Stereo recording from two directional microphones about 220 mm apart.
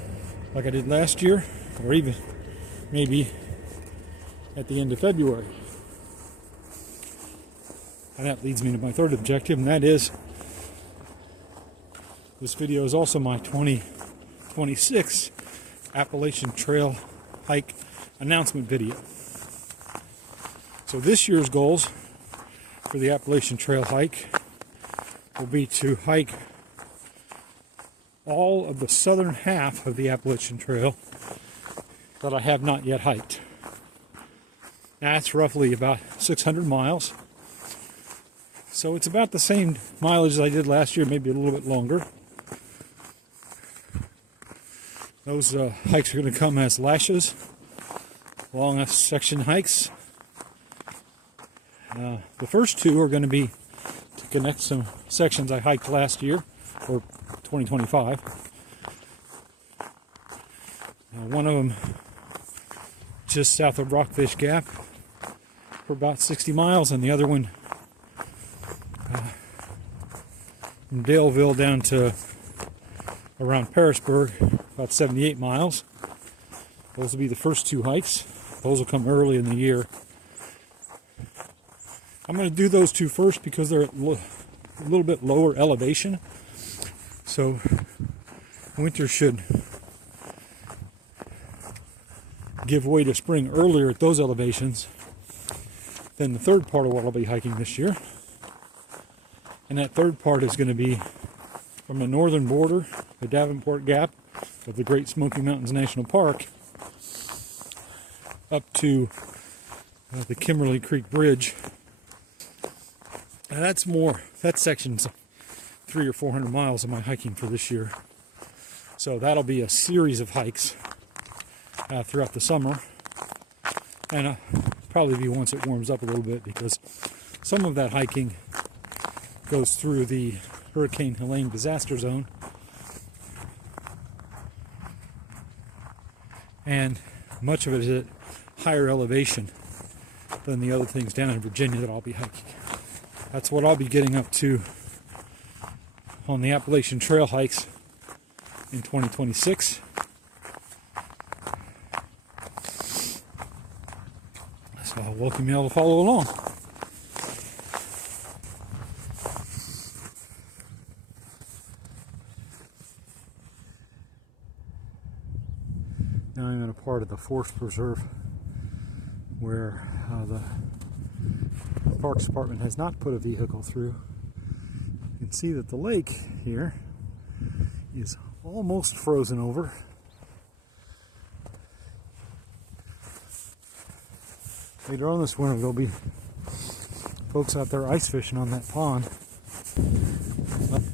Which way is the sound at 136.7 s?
40° right (ahead or behind).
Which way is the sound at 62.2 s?
15° right (ahead or behind).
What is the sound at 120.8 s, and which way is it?
Walk, 10° right (ahead or behind).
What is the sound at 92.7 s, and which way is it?
Speech, 35° right (ahead or behind).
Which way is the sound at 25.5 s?
35° right (ahead or behind).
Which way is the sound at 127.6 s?
35° right (ahead or behind).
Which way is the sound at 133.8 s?
15° right (ahead or behind).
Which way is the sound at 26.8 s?
15° right (ahead or behind).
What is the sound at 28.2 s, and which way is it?
Speech, 35° right (ahead or behind).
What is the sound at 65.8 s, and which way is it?
Speech, 40° right (ahead or behind).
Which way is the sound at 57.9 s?
30° right (ahead or behind).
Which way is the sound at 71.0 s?
40° right (ahead or behind).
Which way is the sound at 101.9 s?
35° right (ahead or behind).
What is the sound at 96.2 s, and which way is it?
Speech, 30° right (ahead or behind).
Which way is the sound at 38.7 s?
40° right (ahead or behind).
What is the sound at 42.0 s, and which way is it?
Walk, 15° right (ahead or behind).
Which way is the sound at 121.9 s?
35° right (ahead or behind).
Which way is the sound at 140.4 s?
40° right (ahead or behind).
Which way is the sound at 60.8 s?
20° right (ahead or behind).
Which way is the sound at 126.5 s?
15° right (ahead or behind).